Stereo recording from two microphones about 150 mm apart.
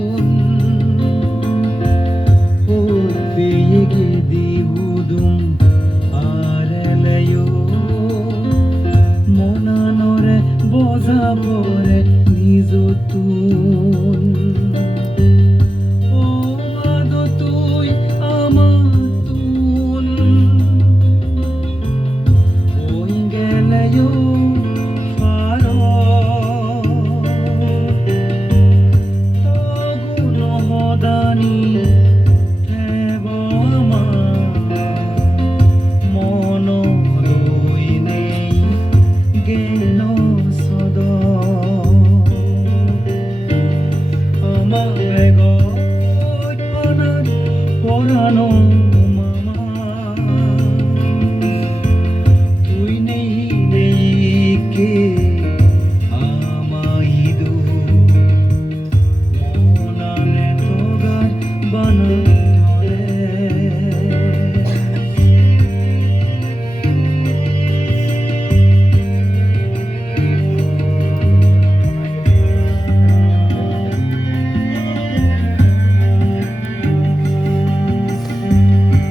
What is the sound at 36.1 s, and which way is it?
Music, 50° left (ahead or behind).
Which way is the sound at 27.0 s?
50° left (ahead or behind).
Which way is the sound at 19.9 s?
35° left (ahead or behind).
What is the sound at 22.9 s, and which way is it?
Music, 35° left (ahead or behind).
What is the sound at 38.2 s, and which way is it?
Music, 45° left (ahead or behind).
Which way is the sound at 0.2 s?
35° left (ahead or behind).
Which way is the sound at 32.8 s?
50° left (ahead or behind).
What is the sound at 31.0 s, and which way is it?
Music, 50° left (ahead or behind).